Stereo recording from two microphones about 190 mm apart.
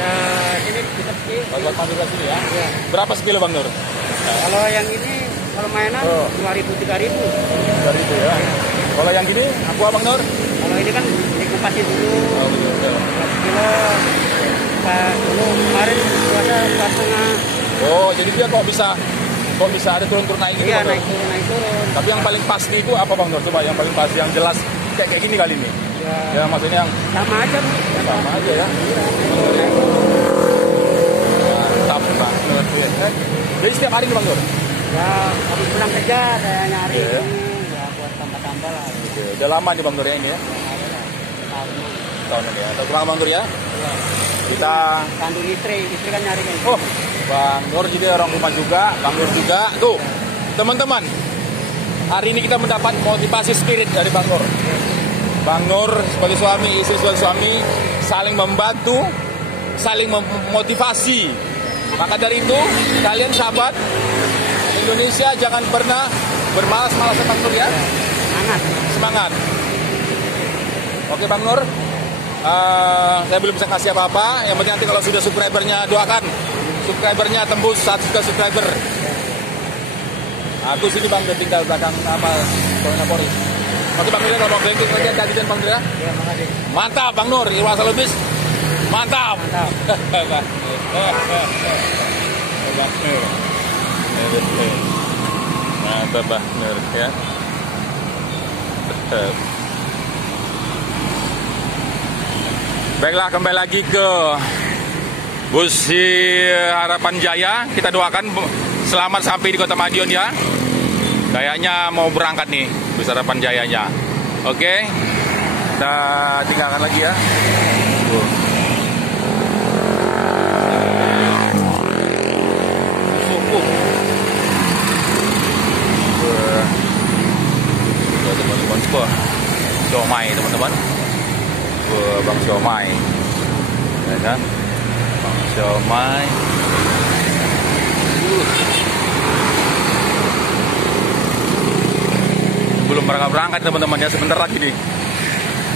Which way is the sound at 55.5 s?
20° left (ahead or behind).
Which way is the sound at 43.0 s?
20° left (ahead or behind).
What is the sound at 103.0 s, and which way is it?
Speech, 25° left (ahead or behind).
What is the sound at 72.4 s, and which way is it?
Speech, 20° left (ahead or behind).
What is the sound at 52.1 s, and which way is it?
Speech, 30° left (ahead or behind).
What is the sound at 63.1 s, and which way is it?
Speech, 25° left (ahead or behind).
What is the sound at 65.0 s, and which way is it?
Speech, 25° left (ahead or behind).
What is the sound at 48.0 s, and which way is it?
Speech, 15° left (ahead or behind).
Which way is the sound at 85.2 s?
20° left (ahead or behind).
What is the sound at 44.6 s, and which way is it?
Speech, 15° left (ahead or behind).